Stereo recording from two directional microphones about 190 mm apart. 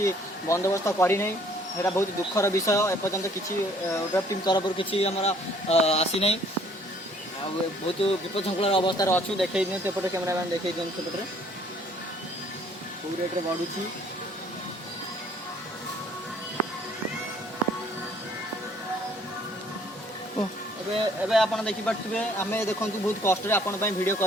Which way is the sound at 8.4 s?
30° left (ahead or behind).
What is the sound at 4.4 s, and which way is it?
A man's voice, 25° left (ahead or behind).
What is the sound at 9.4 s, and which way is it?
Speech, 10° right (ahead or behind).